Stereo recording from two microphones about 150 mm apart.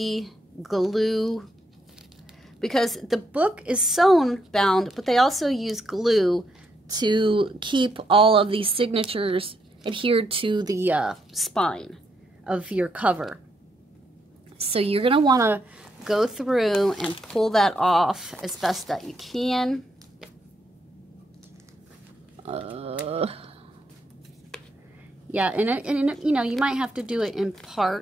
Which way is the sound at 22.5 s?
40° right (ahead or behind).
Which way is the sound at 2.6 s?
Centre (ahead or behind).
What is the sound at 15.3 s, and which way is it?
Speech, 15° right (ahead or behind).